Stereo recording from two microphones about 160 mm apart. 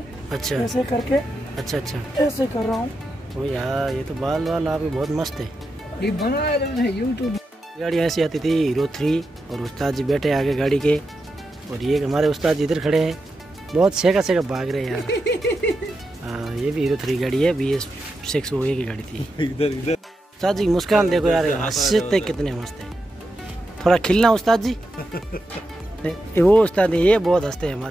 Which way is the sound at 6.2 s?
80° left.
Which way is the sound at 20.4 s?
Centre (ahead or behind).